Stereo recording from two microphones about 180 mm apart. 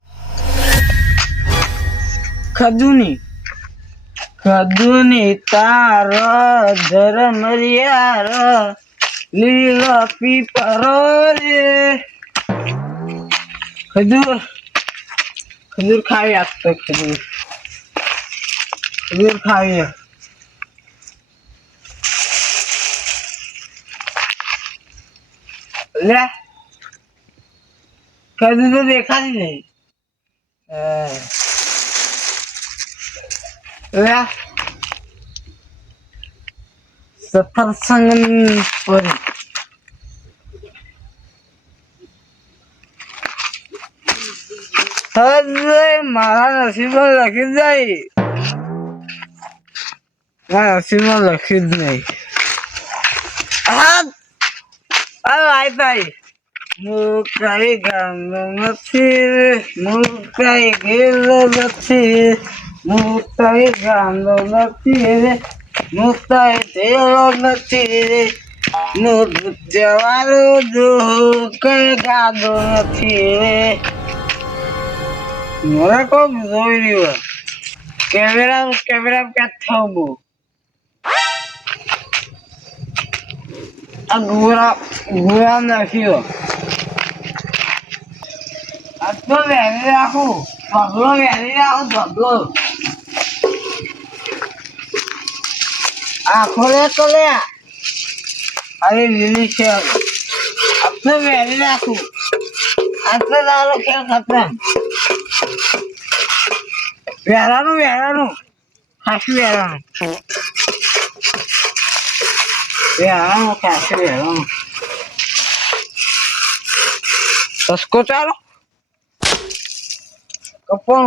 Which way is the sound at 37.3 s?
Centre (ahead or behind).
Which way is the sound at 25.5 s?
5° left (ahead or behind).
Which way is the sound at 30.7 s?
10° left (ahead or behind).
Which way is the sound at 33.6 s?
10° left (ahead or behind).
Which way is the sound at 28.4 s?
5° left (ahead or behind).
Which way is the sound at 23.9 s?
5° left (ahead or behind).